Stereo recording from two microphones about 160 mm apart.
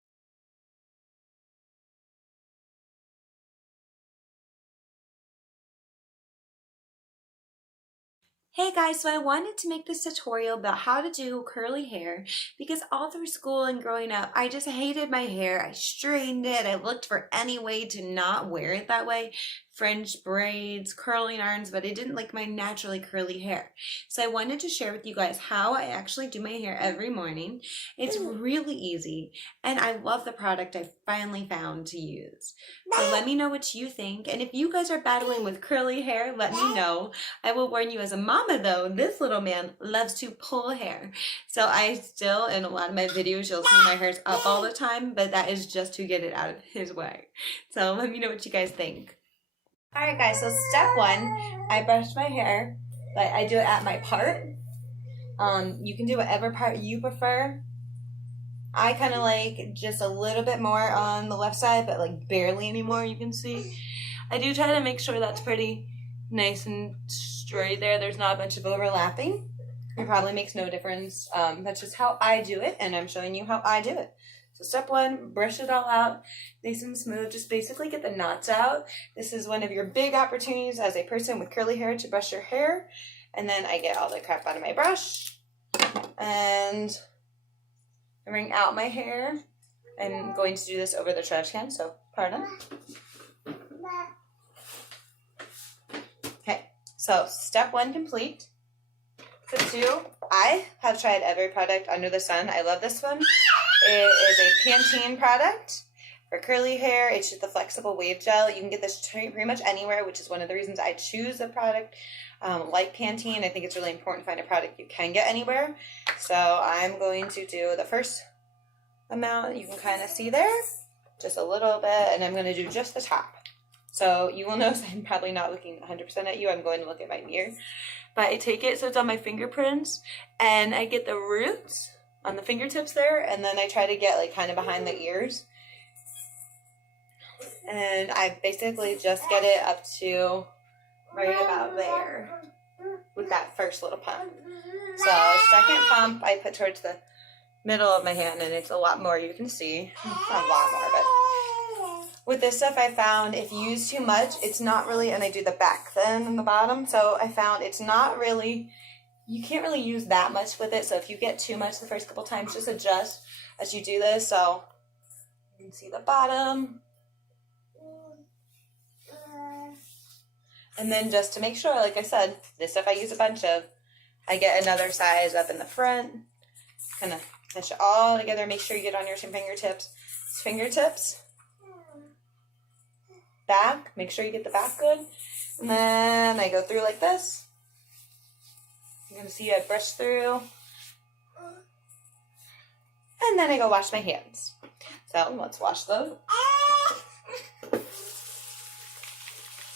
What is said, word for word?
Hey guys, so I wanted to make this tutorial about how to do curly hair because all through school and growing up, I just hated my hair. I straightened it. I looked for any way to not wear it that way. French braids, curling irons, but I didn't like my naturally curly hair. So I wanted to share with you guys how I actually do my hair every morning. It's really easy and I love the product I finally found to use. So let me know what you think, and if you guys are battling with curly hair, let me know. I will warn you as a mama though, this little man loves to pull hair. So I still, in a lot of my videos, you'll see my hair's up all the time, but that is just to get it out of his way. So let me know what you guys think. Alright guys, so step one, I brush my hair, but I do it at my part. Um, you can do whatever part you prefer. I kind of like just a little bit more on the left side, but like barely anymore, you can see. I do try to make sure that's pretty nice and straight there. There's not a bunch of overlapping. It probably makes no difference. Um, that's just how I do it, and I'm showing you how I do it. So step one, brush it all out, nice and smooth. Just basically get the knots out. This is one of your big opportunities as a person with curly hair to brush your hair. And then I get all the crap out of my brush and wring out my hair. I'm going to do this over the trash can, so pardon. Okay, so step one complete. Step two, I have tried every product under the sun. I love this one. It is a Pantene product for curly hair. It's just a flexible wave gel. You can get this pretty much anywhere, which is one of the reasons I choose a product um, like Pantene. I think it's really important to find a product you can get anywhere. So I'm going to do the first amount you can kind of see there, just a little bit, and I'm going to do just the top. So you will notice I'm probably not looking one hundred percent at you. I'm going to look at my mirror. But I take it so it's on my fingerprints, and I get the roots on the fingertips there, and then I try to get like kind of behind the ears, and I basically just get it up to right about there with that first little pump. So second pump I put towards the middle of my hand, and it's a lot more, you can see, not a lot more, but with this stuff I found if you use too much, it's not really, and I do the back then and the bottom, so I found it's not really, you can't really use that much with it, so if you get too much the first couple times, just adjust as you do this. So you can see the bottom. And then just to make sure, like I said, this stuff I use a bunch of, I get another size up in the front. Kind of push it all together, make sure you get on your fingertips. Fingertips. Back, make sure you get the back good. And then I go through like this. You're going to see I brush through, and then I go wash my hands. So let's wash those.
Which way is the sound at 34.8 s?
30° right (ahead or behind).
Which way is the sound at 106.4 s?
20° left (ahead or behind).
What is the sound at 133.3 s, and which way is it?
Speech, 15° left (ahead or behind).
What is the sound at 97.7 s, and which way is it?
Speech, 50° right (ahead or behind).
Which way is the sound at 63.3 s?
Centre (ahead or behind).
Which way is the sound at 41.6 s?
30° right (ahead or behind).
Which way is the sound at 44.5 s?
35° right (ahead or behind).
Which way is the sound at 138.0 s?
15° left (ahead or behind).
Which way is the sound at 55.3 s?
15° left (ahead or behind).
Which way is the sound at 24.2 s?
30° right (ahead or behind).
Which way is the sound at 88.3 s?
20° left (ahead or behind).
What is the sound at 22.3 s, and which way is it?
A woman's voice, 35° right (ahead or behind).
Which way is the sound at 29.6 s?
30° right (ahead or behind).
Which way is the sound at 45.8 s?
30° right (ahead or behind).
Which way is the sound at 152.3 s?
20° left (ahead or behind).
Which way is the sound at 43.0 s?
30° right (ahead or behind).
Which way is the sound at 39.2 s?
30° right (ahead or behind).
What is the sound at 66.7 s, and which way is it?
A woman's voice, centre (ahead or behind).